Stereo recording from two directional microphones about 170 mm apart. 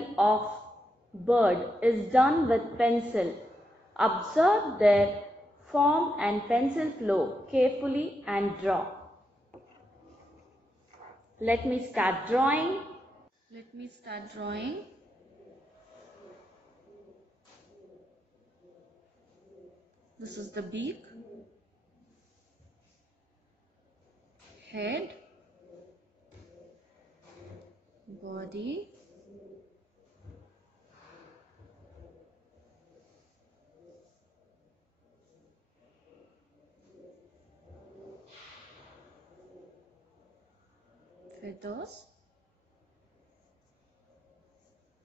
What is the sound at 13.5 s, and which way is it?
A woman's voice, 90° right.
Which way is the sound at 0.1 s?
5° right (ahead or behind).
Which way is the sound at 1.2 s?
5° right (ahead or behind).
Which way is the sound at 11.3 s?
10° right (ahead or behind).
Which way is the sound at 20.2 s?
90° right.